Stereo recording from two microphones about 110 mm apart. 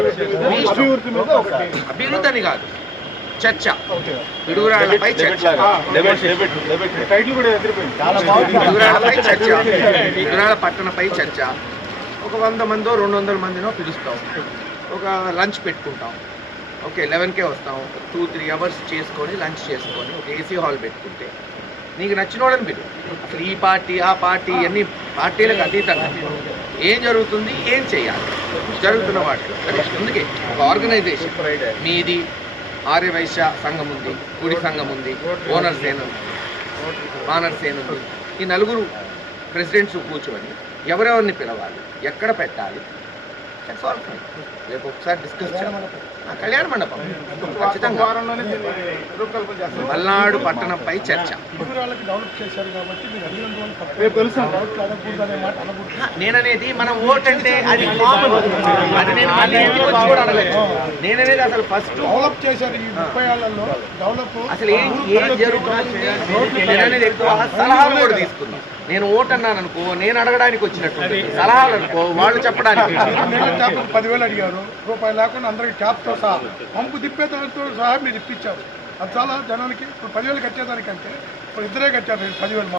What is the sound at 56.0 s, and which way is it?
Speech, 5° right (ahead or behind).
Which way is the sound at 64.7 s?
15° right (ahead or behind).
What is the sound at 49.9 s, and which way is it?
A man's voice, 5° right (ahead or behind).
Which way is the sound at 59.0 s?
15° right (ahead or behind).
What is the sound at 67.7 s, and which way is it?
A man's voice, 25° right (ahead or behind).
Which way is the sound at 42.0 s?
5° right (ahead or behind).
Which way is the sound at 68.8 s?
15° right (ahead or behind).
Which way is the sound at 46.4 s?
5° right (ahead or behind).